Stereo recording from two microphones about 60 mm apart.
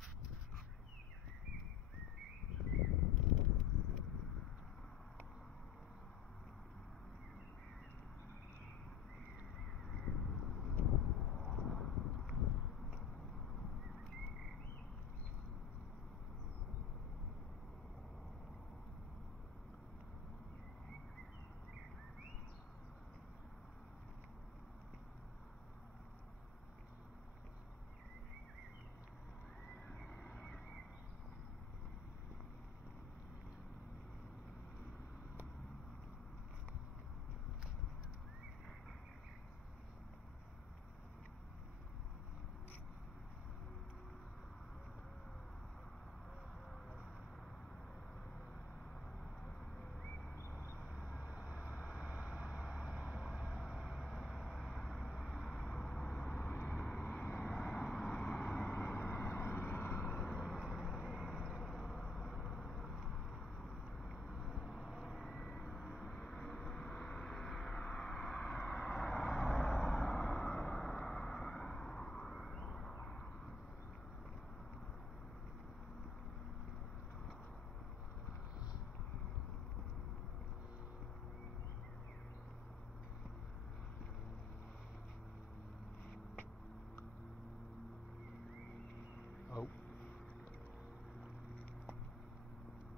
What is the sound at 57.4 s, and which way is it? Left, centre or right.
Vehicle, centre.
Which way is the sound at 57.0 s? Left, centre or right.
Left.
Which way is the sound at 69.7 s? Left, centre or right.
Centre.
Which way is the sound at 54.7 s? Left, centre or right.
Centre.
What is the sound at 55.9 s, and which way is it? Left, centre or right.
Vehicle, centre.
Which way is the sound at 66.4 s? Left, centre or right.
Centre.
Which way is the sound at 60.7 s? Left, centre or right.
Centre.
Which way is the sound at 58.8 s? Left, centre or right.
Left.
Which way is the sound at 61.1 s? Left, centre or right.
Centre.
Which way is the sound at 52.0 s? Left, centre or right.
Right.